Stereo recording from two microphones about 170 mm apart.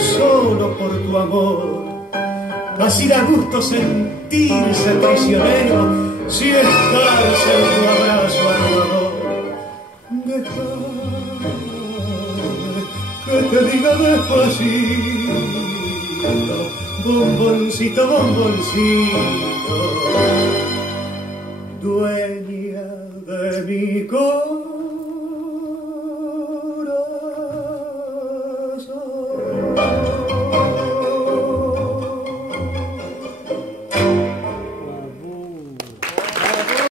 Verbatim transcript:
Solo por tu amor, así da gusto sentirse prisionero, si estarse en tu abrazo arrugador. Déjame que te diga despacito, bomboncito, bomboncito, dueña de mi corazón.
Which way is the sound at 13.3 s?
50° left (ahead or behind).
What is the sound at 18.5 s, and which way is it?
Music, 50° left (ahead or behind).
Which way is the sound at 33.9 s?
50° left (ahead or behind).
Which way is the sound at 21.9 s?
50° left (ahead or behind).